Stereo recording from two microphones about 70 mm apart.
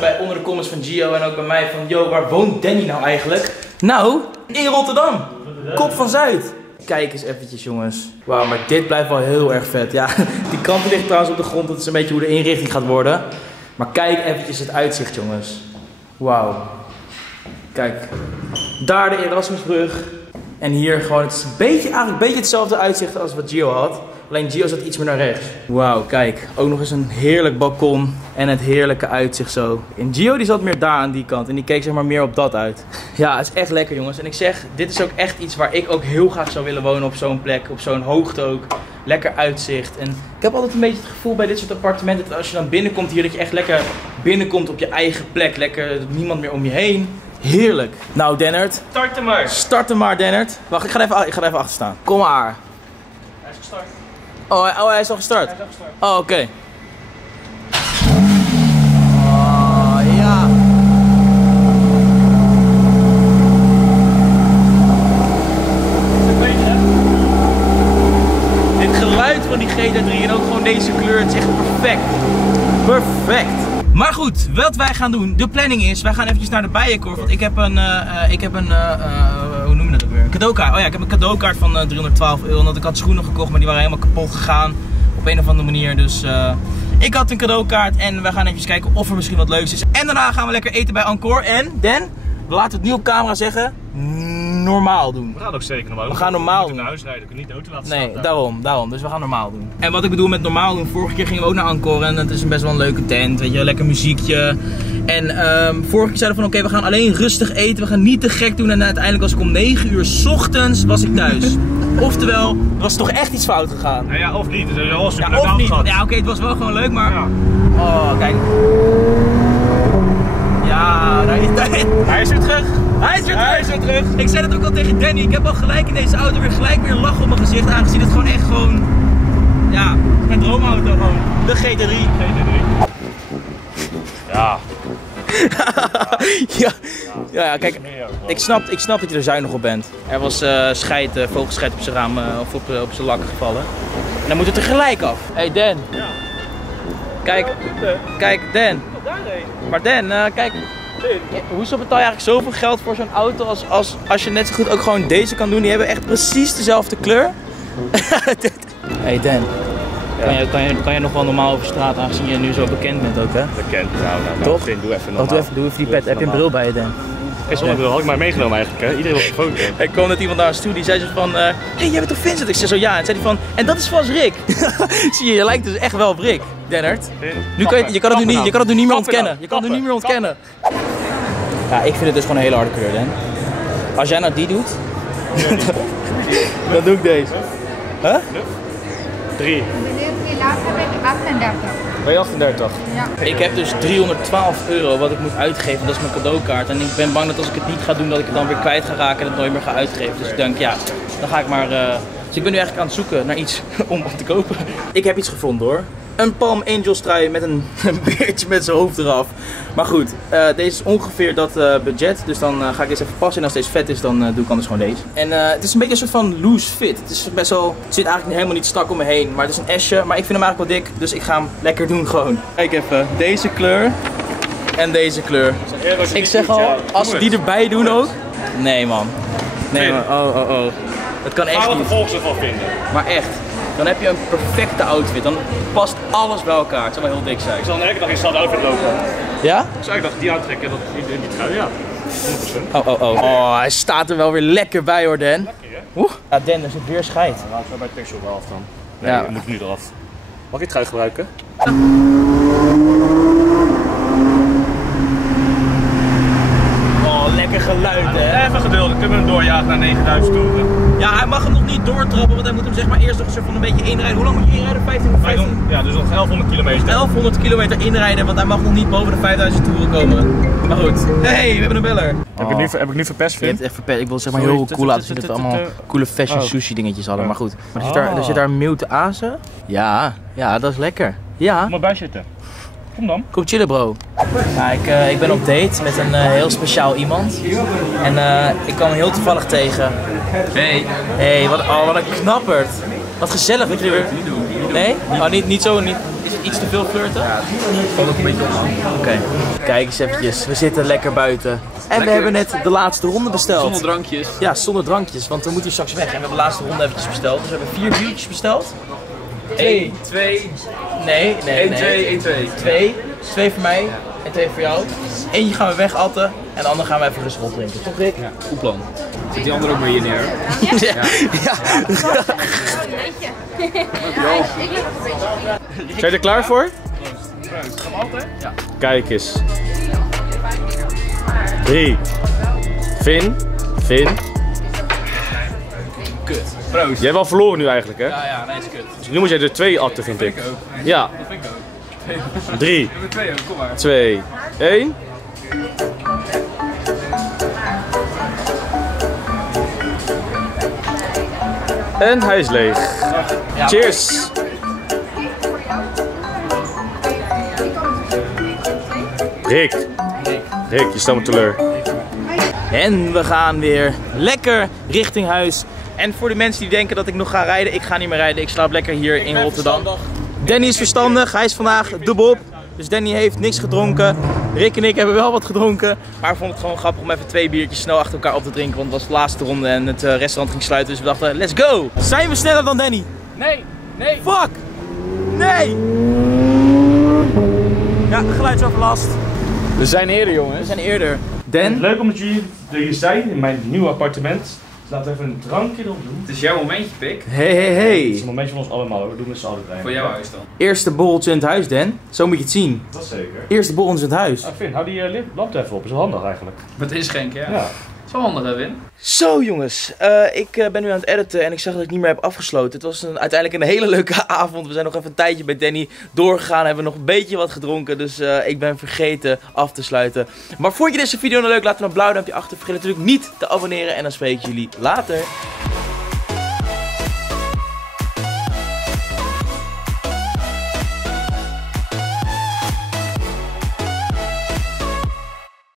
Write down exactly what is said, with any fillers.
Bij onder de comments van Gio en ook bij mij van, yo, waar woont Danny nou eigenlijk? Nou, in Rotterdam. Kop van Zuid. Kijk eens eventjes, jongens. Wauw, maar dit blijft wel heel erg vet. Ja, die kanten liggen trouwens op de grond. Dat is een beetje hoe de inrichting gaat worden. Maar kijk eventjes het uitzicht, jongens. Wauw. Kijk. Daar de Erasmusbrug. En hier gewoon, het is een beetje, eigenlijk een beetje hetzelfde uitzicht als wat Gio had. Alleen Gio zat iets meer naar rechts. Wauw, kijk. Ook nog eens een heerlijk balkon. En het heerlijke uitzicht zo. En Gio die zat meer daar aan die kant. En die keek zeg maar meer op dat uit. Ja, het is echt lekker, jongens. En ik zeg, dit is ook echt iets waar ik ook heel graag zou willen wonen op zo'n plek. Op zo'n hoogte ook. Lekker uitzicht. En ik heb altijd een beetje het gevoel bij dit soort appartementen dat als je dan binnenkomt hier, dat je echt lekker binnenkomt op je eigen plek. Lekker, niemand meer om je heen. Heerlijk. Nou, Dennert. Start hem maar. Start hem maar, Dennert. Wacht, ik ga er even, ik ga er even achter staan. Kom maar. Hij is gestart. Oh, hij, oh, hij is al gestart? Hij is al gestart. Oh, oké. Okay. Oh, ja. Dit geluid van die G T drie en ook gewoon deze kleur, het is echt perfect. Perfect. Maar goed, wat wij gaan doen, de planning is, wij gaan eventjes naar de Bijenkorf, want ik heb een, uh, ik heb een, uh, uh, hoe noem je dat ook weer? Een cadeaukaart. Oh ja, ik heb een cadeaukaart van uh, driehonderdtwaalf euro, omdat ik had schoenen gekocht, maar die waren helemaal kapot gegaan. Op een of andere manier, dus uh, ik had een cadeaukaart en we gaan even kijken of er misschien wat leuks is. En daarna gaan we lekker eten bij Encore en, Dan, we laten het nu op camera zeggen, normaal doen. We gaan ook zeker normaal doen. We gaan normaal doen. We moeten naar huis rijden, we kunnen niet de auto laten staan. Nee, daarom, daarom. Dus we gaan normaal doen. En wat ik bedoel met normaal doen, vorige keer gingen we ook naar Encore en het is best wel een leuke tent, weet je, lekker muziekje. En um, vorige keer zeiden we van oké, okay, we gaan alleen rustig eten, we gaan niet te gek doen en uiteindelijk was ik om negen uur 's ochtends was ik thuis. Oftewel, er was toch echt iets fout gegaan. Nou ja, of niet, het is wel super ja, of niet. Ja, oké, okay, het was wel gewoon leuk, maar... Ja. Oh, kijk. Ja, daar is hij. Hij is weer terug. Hij is weer terug. Hij is weer terug. Ik zei het ook al tegen Danny, ik heb al gelijk in deze auto weer gelijk weer lach op mijn gezicht, aangezien het gewoon echt gewoon... Ja, mijn droomauto gewoon. De G T drie. G T drie. Ja. ja. Ja, ja, kijk, ik snap, ik snap dat je er zuinig op bent. Er was uh, scheid, uh, vogelscheit op zijn raam uh, of op, uh, op zijn lak gevallen. En dan moet het er gelijk af. Hé hey Dan. Ja. Kijk, kijk Dan. Maar Dan, uh, kijk. Hoezo betaal je eigenlijk zoveel geld voor zo'n auto als, als, als je net zo goed ook gewoon deze kan doen? Die hebben echt precies dezelfde kleur. Hé hey Dan. Ja. Kan, je, kan, je, kan je nog wel normaal over straat, aangezien je nu zo bekend bent ook, hè? Bekend, nou, nou, toch? Nou, doe even normaal. Oh, doe, even, doe even die pet. Heb je een bril bij je, Dan? Geen zonnebril, had ik maar meegenomen eigenlijk, hè? Iedereen op de foto. Er kwam net iemand naar ons toe, die zei zo van, hé, uh, hey, jij bent toch Vincent? Ik zei zo, ja. En zei hij van, en dat is vast Rick. Zie je, je lijkt dus echt wel op Rick, Dennert. Nu kan je, je, kan het nu niet, je kan het nu niet meer ontkennen. Je kan het nu niet meer ontkennen. Ja, ik vind het dus gewoon een hele harde kleur, Dan. Als jij nou die doet, dan doe ik deze. Huh? Drie. achtendertig. Ben je achtendertig? Ja. Ik heb dus driehonderdtwaalf euro wat ik moet uitgeven, dat is mijn cadeaukaart. En ik ben bang dat als ik het niet ga doen, dat ik het dan weer kwijt ga raken en het nooit meer ga uitgeven. Dus ik denk, ja, dan ga ik maar... Uh... Dus ik ben nu eigenlijk aan het zoeken naar iets om te kopen. Ik heb iets gevonden hoor. Een Palm Angels trui met een, een beertje met zijn hoofd eraf. Maar goed, uh, deze is ongeveer dat uh, budget. Dus dan uh, ga ik deze even passen. En als deze vet is, dan uh, doe ik anders gewoon deze. En uh, het is een beetje een soort van loose fit. Het is best wel, het zit eigenlijk helemaal niet strak om me heen. Maar het is een S'je. Maar ik vind hem eigenlijk wel dik. Dus ik ga hem lekker doen gewoon. Kijk even, deze kleur. En deze kleur. Ik zeg al, als ze die erbij doen ook. Nee man. Nee man, oh oh oh. Het kan echt niet. Ga wat de volgers ervan vinden. Maar echt. Dan heb je een perfecte outfit. Dan past alles bij elkaar. Het zal wel heel dik zijn. Ik zal elke dag in zo'n outfit lopen. Ja? Ik zal elke dag die aantrekken. Dat is in die trui, ja. honderd procent. Oh, oh, oh. Oh, hij staat er wel weer lekker bij hoor, Dan. Lekker, hè? Oeh. Ja, Dan, er zit weer scheid. Ja, laten we bij het pixel wel af dan. Nee, ja. Je moet nu eraf. Mag ik trui gebruiken? Oh, lekker geluid, hè? Even geduldig, kunnen we hem doorjagen naar negenduizend toeren. Ja, hij mag hem nog niet doortrappen, want hij moet hem zeg maar eerst nog een soort van een beetje inrijden. Hoe lang moet je inrijden? vijftien, vijftien? Ja, dus nog elfhonderd kilometer. elfhonderd kilometer inrijden, want hij mag nog niet boven de vijfduizend toeren komen. Maar goed. Hey, we hebben een beller. Oh. Heb, ik nu, heb ik nu verpest, Vin? Je hebt echt verpest. Ik wil zeg maar Sorry, heel cool laten zien dat we allemaal coole fashion oh. sushi dingetjes hadden, maar goed. Maar er zit daar, er zit daar een mute azen. Ja, ja, dat is lekker. Ja. Kom maar bij zitten. Kom dan. Kom chillen, bro. Ja, ik, uh, ik ben op date met een uh, heel speciaal iemand. En uh, ik kwam hem heel toevallig tegen. Hey. Hey, wat, oh, wat een knapperd. Wat gezellig dat jullie weer... Niet doen, niet doen. Nee? Oh, niet, niet zo, niet... Is het iets te veel flirten? Ja, het valt ook een beetje op. Oké. Okay. Kijk eens eventjes, we zitten lekker buiten. En lekker. We hebben net de laatste ronde besteld. Zonder drankjes. Ja, zonder drankjes, want we moeten hier straks weg. En we hebben de laatste ronde eventjes besteld. Dus we hebben vier biertjes besteld. één, twee, nee, nee, één, twee, één, twee. twee, twee voor mij en twee voor jou. Eentje gaan we wegatten en de andere gaan we even rustig opdrinken. Toch Rick? Ja, goed plan. Zet die andere ook maar hier neer. Ja. Ja. Ja. Zijn je er klaar voor? Gaan we altijd? Ja. Kijk eens. drie. Vin. Vin. Kut. Proost. Jij hebt wel verloren nu eigenlijk, hè? Ja, ja, nee, is kut. Dus nu moet jij er twee atten, vind ik. Dat vind ik ook. Ja. Dat vind ik ook. Drie. Twee, kom maar. Twee. Één. En hij is leeg. Ja, cheers! Rick. Rick, je stelt me teleur. En we gaan weer lekker richting huis. En voor de mensen die denken dat ik nog ga rijden, ik ga niet meer rijden. Ik slaap lekker hier in Rotterdam. Danny is verstandig, hij is vandaag de Bob. Dus Danny heeft niks gedronken. Rick en ik hebben wel wat gedronken. Maar we vonden het gewoon grappig om even twee biertjes snel achter elkaar op te drinken. Want het was de laatste ronde en het restaurant ging sluiten. Dus we dachten, let's go! Zijn we sneller dan Danny? Nee, nee. Fuck! Nee! Ja, geluidsoverlast. We zijn eerder, jongens. We zijn eerder. Dan? Leuk omdat jullie er hier zijn in mijn nieuwe appartement. Dus laten we even een drankje erop doen. Het is jouw momentje, Pik. Hey, hey, hey. Het is een momentje van ons allemaal. We doen met z'n allen bij. Voor jouw huis dan. Eerste borreltje in het huis, Dan. Zo moet je het zien. Dat zeker. Eerste borreltje in het huis. Ah, Vin, hou die uh, lamp even op. Dat is wel handig eigenlijk. Met inschenken, ja. Ja. Dat is wel handig, hè, Win? Zo, jongens. Uh, ik uh, ben nu aan het editen en ik zag dat ik niet meer heb afgesloten. Het was een, uiteindelijk een hele leuke avond. We zijn nog even een tijdje bij Danny doorgegaan. Hebben nog een beetje wat gedronken. Dus uh, ik ben vergeten af te sluiten. Maar vond je deze video nou leuk? Laat dan een blauw duimpje achter. Vergeet natuurlijk niet te abonneren. En dan spreek ik jullie later.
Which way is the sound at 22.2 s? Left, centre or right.
Left.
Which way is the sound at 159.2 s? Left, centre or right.
Right.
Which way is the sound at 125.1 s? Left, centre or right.
Left.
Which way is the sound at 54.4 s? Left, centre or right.
Centre.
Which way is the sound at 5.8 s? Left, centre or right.
Left.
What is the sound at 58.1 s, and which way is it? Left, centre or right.
Vehicle, centre.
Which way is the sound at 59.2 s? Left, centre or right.
Centre.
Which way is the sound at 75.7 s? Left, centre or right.
Centre.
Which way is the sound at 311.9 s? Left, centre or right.
Left.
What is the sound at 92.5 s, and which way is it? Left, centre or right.
Speech, left.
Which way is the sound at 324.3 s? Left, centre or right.
Centre.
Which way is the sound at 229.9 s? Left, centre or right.
Right.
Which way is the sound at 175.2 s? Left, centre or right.
Centre.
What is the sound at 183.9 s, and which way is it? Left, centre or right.
Speech, centre.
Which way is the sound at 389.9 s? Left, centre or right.
Left.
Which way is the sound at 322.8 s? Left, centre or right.
Centre.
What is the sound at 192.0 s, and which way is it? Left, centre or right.
Speech, left.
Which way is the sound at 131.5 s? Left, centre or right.
Left.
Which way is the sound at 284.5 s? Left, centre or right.
Centre.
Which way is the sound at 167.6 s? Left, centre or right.
Centre.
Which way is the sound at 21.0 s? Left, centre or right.
Centre.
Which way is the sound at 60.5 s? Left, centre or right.
Centre.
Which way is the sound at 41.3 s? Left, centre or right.
Centre.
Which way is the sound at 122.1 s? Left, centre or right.
Left.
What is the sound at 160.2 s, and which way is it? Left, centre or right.
Speech, right.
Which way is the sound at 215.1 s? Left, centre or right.
Left.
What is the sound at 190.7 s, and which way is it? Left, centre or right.
Speech, centre.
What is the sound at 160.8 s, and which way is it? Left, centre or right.
Speech, right.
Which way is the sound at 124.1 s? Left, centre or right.
Centre.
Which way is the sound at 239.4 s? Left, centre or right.
Centre.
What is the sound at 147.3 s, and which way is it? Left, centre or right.
Speech, centre.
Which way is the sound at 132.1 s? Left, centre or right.
Centre.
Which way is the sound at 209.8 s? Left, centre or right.
Left.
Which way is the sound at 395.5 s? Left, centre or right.
Centre.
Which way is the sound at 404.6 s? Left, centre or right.
Right.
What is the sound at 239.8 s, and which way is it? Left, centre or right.
Speech, centre.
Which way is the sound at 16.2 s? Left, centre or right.
Left.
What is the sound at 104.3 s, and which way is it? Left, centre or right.
Speech, centre.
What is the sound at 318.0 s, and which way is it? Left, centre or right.
Speech, right.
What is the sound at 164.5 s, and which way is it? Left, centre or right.
Speech, right.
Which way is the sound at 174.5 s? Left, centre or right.
Right.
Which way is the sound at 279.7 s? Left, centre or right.
Centre.